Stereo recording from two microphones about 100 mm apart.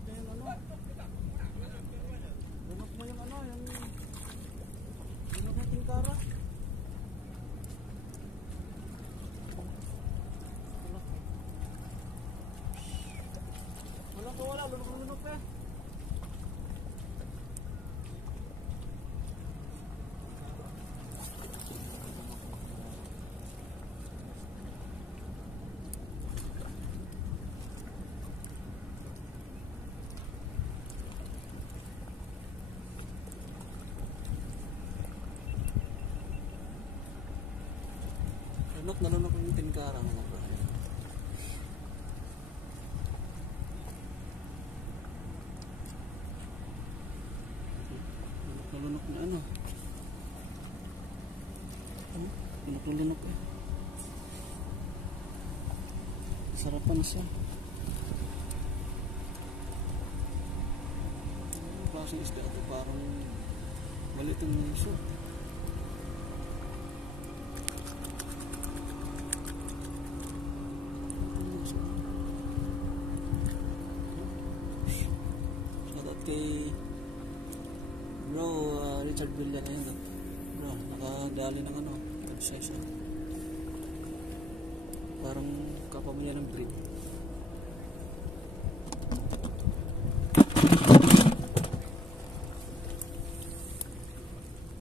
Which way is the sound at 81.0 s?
70° right (ahead or behind).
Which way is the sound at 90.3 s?
60° left (ahead or behind).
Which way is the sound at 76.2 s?
75° right (ahead or behind).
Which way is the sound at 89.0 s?
45° left (ahead or behind).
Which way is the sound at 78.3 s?
55° right (ahead or behind).